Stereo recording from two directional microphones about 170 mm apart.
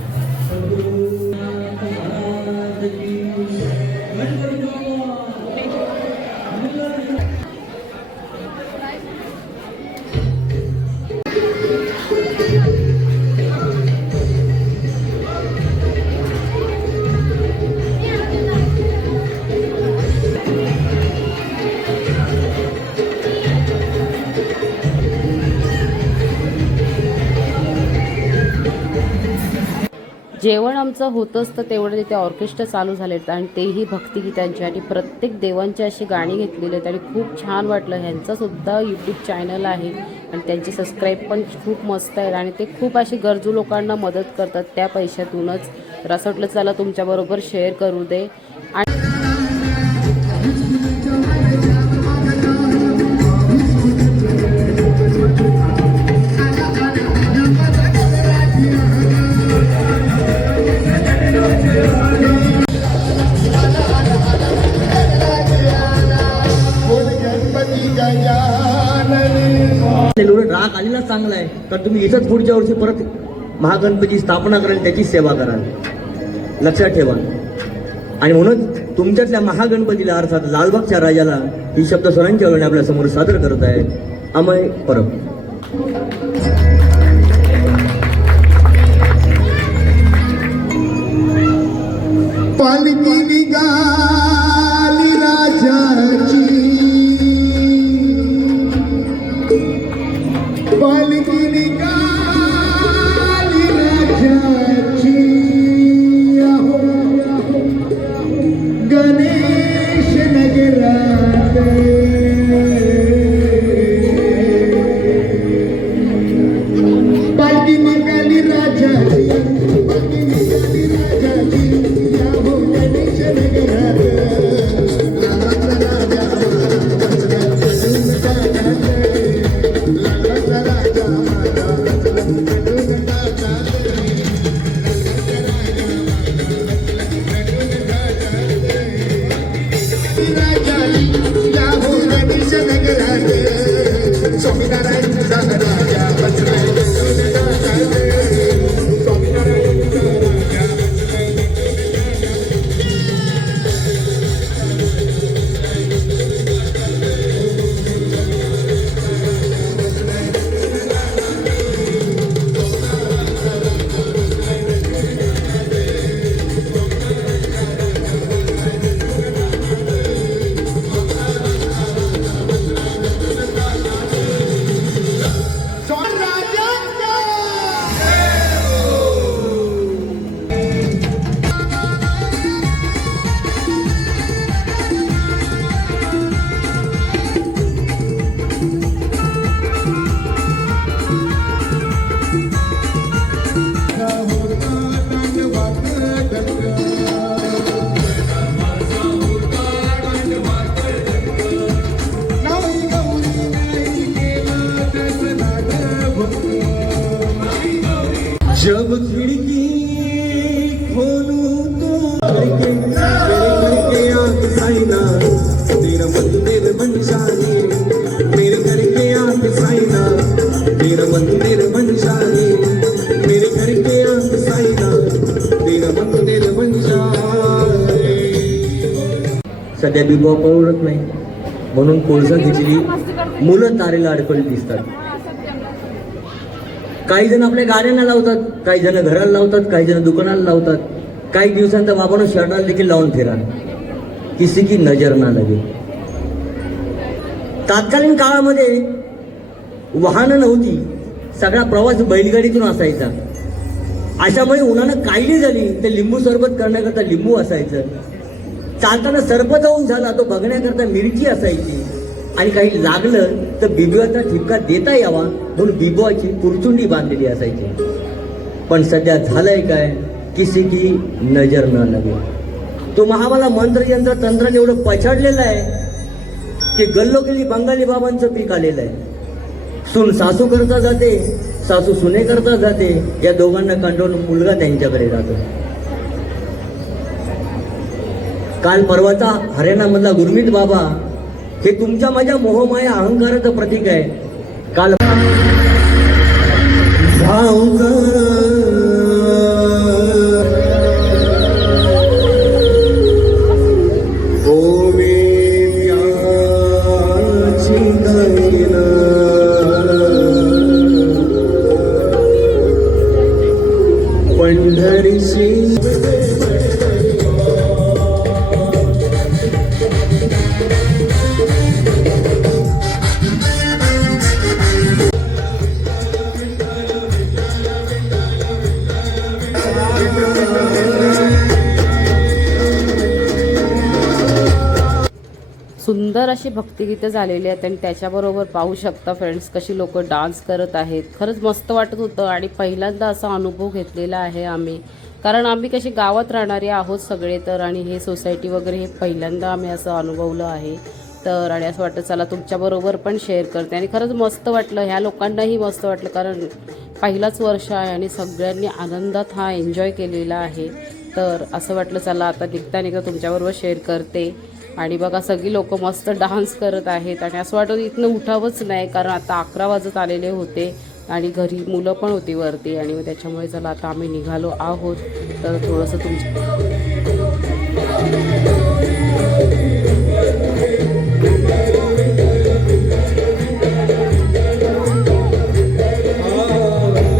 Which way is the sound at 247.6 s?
15° right (ahead or behind).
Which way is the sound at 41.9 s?
5° left (ahead or behind).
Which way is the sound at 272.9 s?
20° right (ahead or behind).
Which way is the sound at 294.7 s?
15° right (ahead or behind).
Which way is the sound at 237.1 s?
15° right (ahead or behind).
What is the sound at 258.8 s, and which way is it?
A man's voice, 20° right (ahead or behind).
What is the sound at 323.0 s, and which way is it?
Music, 30° right (ahead or behind).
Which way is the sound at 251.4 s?
15° right (ahead or behind).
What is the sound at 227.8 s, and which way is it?
Music, 45° right (ahead or behind).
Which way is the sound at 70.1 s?
20° right (ahead or behind).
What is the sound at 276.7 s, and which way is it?
A man's voice, 20° right (ahead or behind).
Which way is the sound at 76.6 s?
15° right (ahead or behind).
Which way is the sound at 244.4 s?
15° right (ahead or behind).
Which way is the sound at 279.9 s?
20° right (ahead or behind).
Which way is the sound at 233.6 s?
15° right (ahead or behind).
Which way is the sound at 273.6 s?
20° right (ahead or behind).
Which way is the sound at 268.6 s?
20° right (ahead or behind).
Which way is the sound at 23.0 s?
90° right.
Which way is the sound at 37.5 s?
5° left (ahead or behind).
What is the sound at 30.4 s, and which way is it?
A woman's voice, 10° left (ahead or behind).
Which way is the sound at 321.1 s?
65° right (ahead or behind).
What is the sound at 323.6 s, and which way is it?
Music, 20° right (ahead or behind).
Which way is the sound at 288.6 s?
20° right (ahead or behind).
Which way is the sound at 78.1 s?
15° right (ahead or behind).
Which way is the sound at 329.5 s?
15° right (ahead or behind).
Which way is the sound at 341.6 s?
5° left (ahead or behind).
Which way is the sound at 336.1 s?
10° left (ahead or behind).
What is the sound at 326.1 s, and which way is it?
Music, 20° right (ahead or behind).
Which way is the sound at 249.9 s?
15° right (ahead or behind).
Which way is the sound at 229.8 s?
20° right (ahead or behind).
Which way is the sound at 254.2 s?
15° right (ahead or behind).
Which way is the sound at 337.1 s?
15° left (ahead or behind).